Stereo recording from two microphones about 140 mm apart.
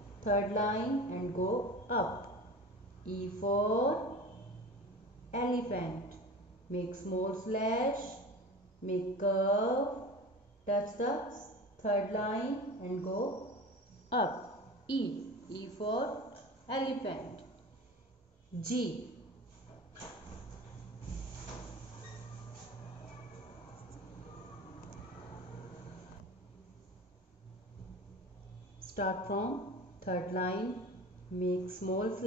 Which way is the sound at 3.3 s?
60° left (ahead or behind).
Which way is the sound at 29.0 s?
65° left (ahead or behind).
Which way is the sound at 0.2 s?
55° left (ahead or behind).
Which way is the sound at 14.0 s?
35° left (ahead or behind).